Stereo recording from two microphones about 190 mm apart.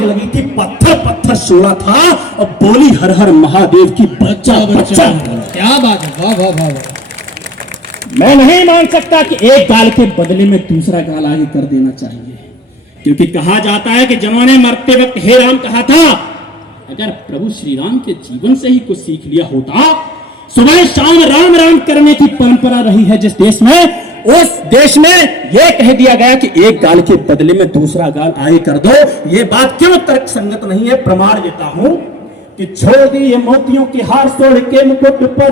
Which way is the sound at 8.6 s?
45° left (ahead or behind).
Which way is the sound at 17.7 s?
20° left (ahead or behind).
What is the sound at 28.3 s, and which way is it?
A man's voice, 60° left (ahead or behind).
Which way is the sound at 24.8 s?
70° right (ahead or behind).